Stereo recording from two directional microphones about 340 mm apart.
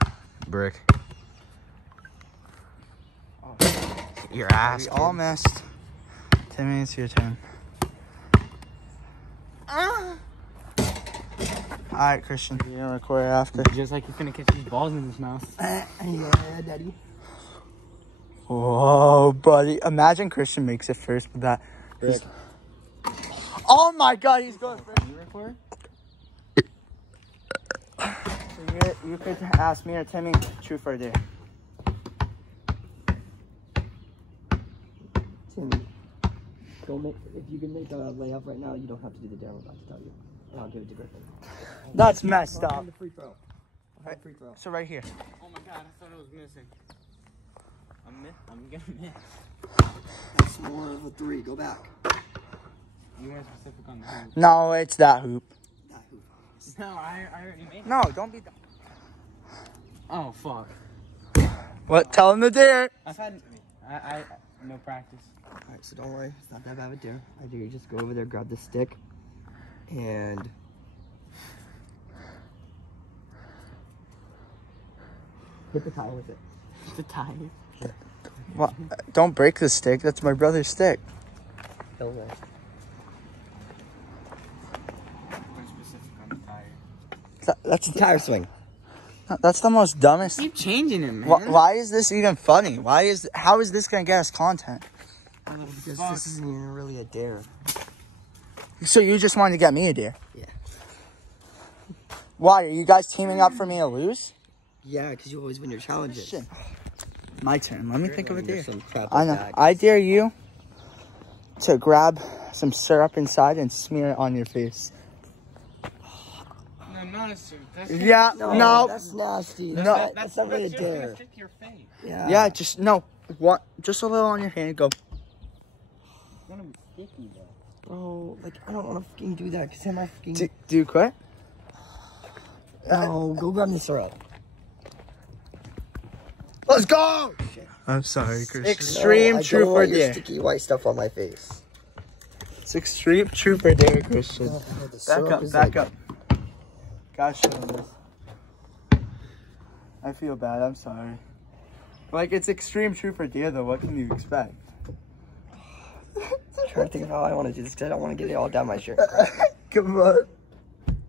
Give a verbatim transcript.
Brick. Oh, your ass. We all missed. ten minutes, your turn. Uh. Alright, Christian. You know, Corey after. Just like you're finna catch these balls in his mouth. Uh, yeah, daddy. Whoa, buddy. Imagine Christian makes it first with that. Brick. Oh my god, he's going first. You record? So you, you could ask me or Timmy, truth or dare. Timmy, don't make, if you can make a layup right now, you don't have to do the dare I'm about to tell you. And I'll give it to Griffin. That's messed up. The free throw. Right, free throw. So right here. Oh my god, I thought it was missing. I'm miss. I'm gonna miss. That's more of a three. Go back. You guys specific on the hoop. No, it's that hoop. That hoop. No, I, I already made it. No, don't be dumb. Oh, fuck. What? Tell him the dare. I've had I, I, no practice. Alright, so don't worry. It's not that bad of a dare. I dare you just go over there, grab the stick, and... hit the tie with it. The tie. Well, don't break the stick. That's my brother's stick. Kill that. That, that's the tire swing. That's the most dumbest. Keep changing it, man. Why, why is this even funny? Why is how is this gonna get us content? Oh, because fuck. This isn't even really a dare. So you just wanted to get me a dare? Yeah. Why are you guys teaming up for me to lose? Yeah, because you always win your challenges. Shit. My turn. Let me You're think of a dare. I know. Bag. I dare you to grab some syrup inside and smear it on your face. Not a suit. That's yeah, no, no, that's nasty. No, that, that's, that's not really a dare. Your face. Yeah, yeah, just no. What? Just a little on your hand. Go. It's gonna be sticky though. Bro, like I don't want to fucking do that because then I fucking. Do, do you quit? Oh, go grab me syrup. Let's go. Shit. I'm sorry, Christian. Extreme no, truth or dare. Sticky white stuff on my face. It's extreme truth or dare, Christian. Oh, back up, back like... up. Gosh, I feel bad. I'm sorry. Like, it's extreme truth or dare, though. What can you expect? I'm trying to think of how I want to do this because I don't want to get it all down my shirt. Come on.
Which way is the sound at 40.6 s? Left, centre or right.
Centre.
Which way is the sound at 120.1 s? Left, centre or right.
Right.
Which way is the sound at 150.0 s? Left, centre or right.
Centre.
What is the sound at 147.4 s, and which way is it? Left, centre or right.
Speech, centre.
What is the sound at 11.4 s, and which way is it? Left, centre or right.
Speech, centre.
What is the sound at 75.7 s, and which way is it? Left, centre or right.
Speech, centre.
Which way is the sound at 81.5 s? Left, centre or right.
Centre.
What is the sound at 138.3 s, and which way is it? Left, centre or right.
Speech, centre.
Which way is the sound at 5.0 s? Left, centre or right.
Centre.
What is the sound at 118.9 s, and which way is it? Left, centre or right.
Speech, centre.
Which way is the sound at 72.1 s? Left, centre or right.
Centre.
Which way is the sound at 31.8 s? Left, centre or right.
Centre.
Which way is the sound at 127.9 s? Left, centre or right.
Centre.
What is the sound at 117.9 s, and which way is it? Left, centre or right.
Speech, centre.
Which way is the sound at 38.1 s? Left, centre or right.
Centre.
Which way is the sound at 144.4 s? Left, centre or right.
Left.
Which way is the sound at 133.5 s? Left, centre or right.
Centre.